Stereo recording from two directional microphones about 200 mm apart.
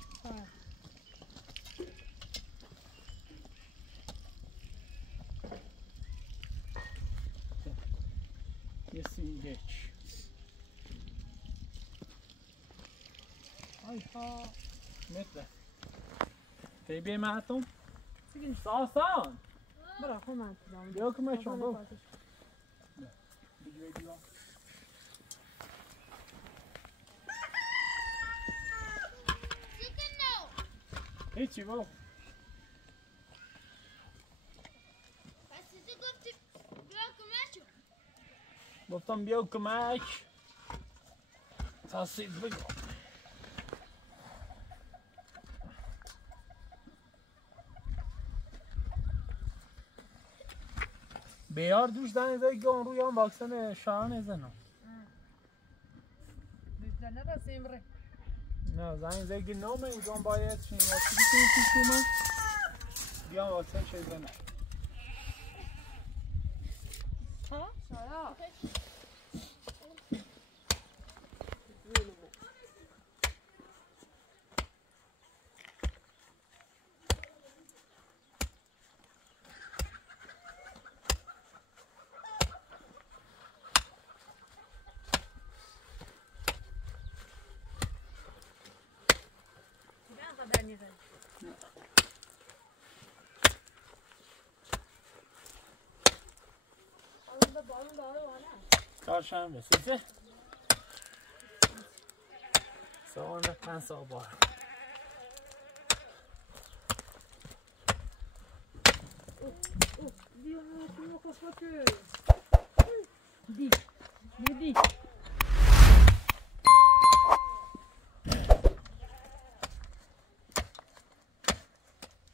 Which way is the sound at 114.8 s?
Centre (ahead or behind).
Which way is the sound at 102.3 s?
90° left.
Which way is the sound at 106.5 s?
10° right (ahead or behind).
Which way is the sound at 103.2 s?
10° right (ahead or behind).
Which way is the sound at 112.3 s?
Centre (ahead or behind).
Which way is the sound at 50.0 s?
75° left (ahead or behind).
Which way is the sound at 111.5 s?
10° right (ahead or behind).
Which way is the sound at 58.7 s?
15° right (ahead or behind).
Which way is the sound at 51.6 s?
20° right (ahead or behind).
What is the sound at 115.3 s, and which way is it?
Music, centre (ahead or behind).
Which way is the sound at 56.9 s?
40° left (ahead or behind).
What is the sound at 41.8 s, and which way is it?
Speech, centre (ahead or behind).